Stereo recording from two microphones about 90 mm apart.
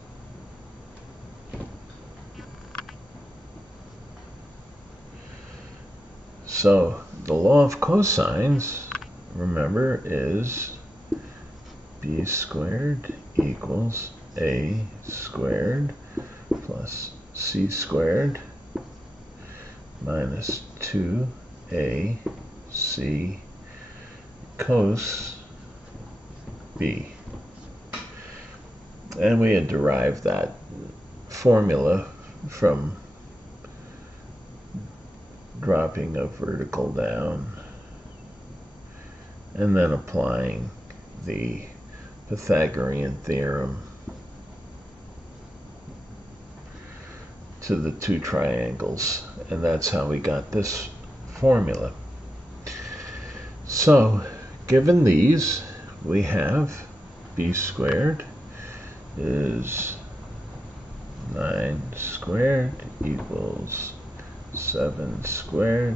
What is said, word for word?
So the law of cosines, remember, is b squared equals a squared plus c squared minus two a c cos b. And we had derived that formula from dropping a vertical down and then applying the Pythagorean theorem to the two triangles, and that's how we got this formula. So given these, we have b squared is nine squared equals seven squared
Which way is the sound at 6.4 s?
40° right (ahead or behind).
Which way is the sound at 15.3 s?
20° right (ahead or behind).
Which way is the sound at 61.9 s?
25° right (ahead or behind).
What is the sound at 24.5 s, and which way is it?
Speech, 20° right (ahead or behind).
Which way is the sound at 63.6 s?
30° right (ahead or behind).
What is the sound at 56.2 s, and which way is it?
Speech, 20° right (ahead or behind).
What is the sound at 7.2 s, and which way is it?
Speech, 35° right (ahead or behind).